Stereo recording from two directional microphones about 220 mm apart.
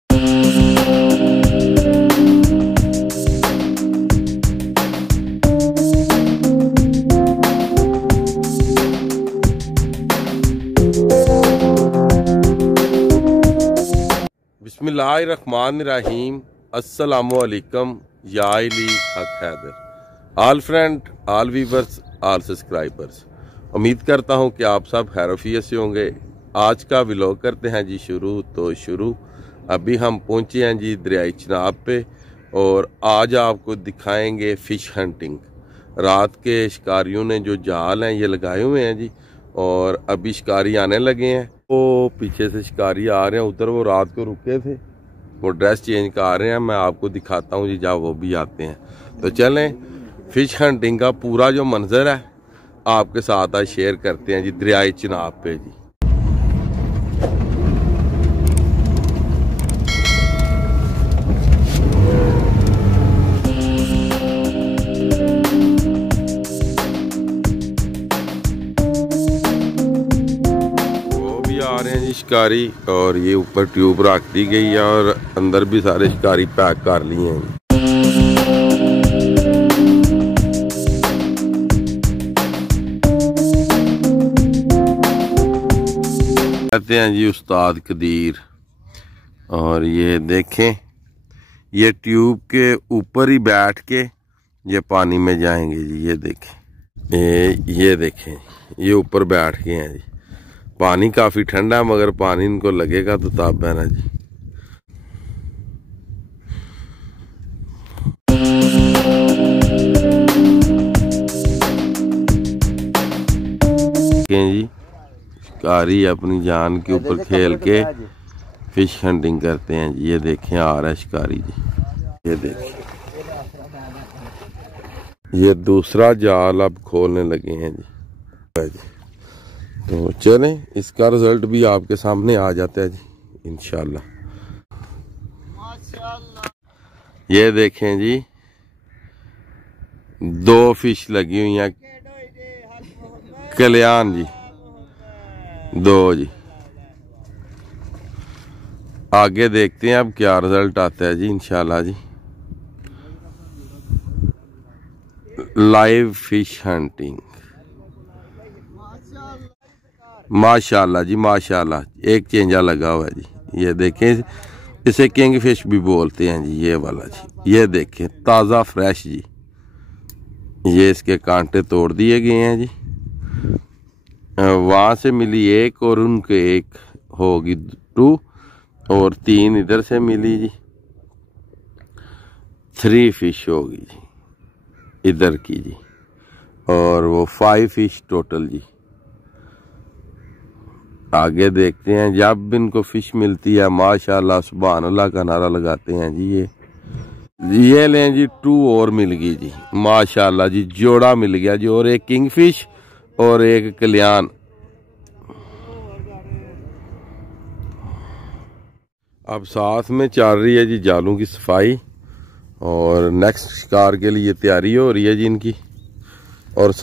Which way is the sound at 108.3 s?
Centre (ahead or behind).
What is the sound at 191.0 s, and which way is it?
Speech, 10° left (ahead or behind).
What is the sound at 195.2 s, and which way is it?
Speech, 10° left (ahead or behind).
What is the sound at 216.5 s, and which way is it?
Speech, 15° right (ahead or behind).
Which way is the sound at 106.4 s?
5° right (ahead or behind).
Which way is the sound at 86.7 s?
Centre (ahead or behind).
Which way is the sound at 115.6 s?
5° right (ahead or behind).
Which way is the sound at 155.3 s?
Centre (ahead or behind).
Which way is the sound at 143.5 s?
Centre (ahead or behind).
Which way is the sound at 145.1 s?
25° right (ahead or behind).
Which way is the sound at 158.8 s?
Centre (ahead or behind).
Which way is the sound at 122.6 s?
Centre (ahead or behind).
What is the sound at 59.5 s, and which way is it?
Vehicle, centre (ahead or behind).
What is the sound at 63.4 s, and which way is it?
Music, centre (ahead or behind).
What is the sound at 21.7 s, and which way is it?
Speech, centre (ahead or behind).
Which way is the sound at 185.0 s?
5° left (ahead or behind).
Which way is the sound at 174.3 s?
5° left (ahead or behind).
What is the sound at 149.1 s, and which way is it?
Speech, centre (ahead or behind).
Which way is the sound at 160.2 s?
Centre (ahead or behind).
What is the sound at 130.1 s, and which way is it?
Speech, 20° right (ahead or behind).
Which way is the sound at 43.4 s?
5° right (ahead or behind).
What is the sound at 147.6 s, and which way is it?
Boat, centre (ahead or behind).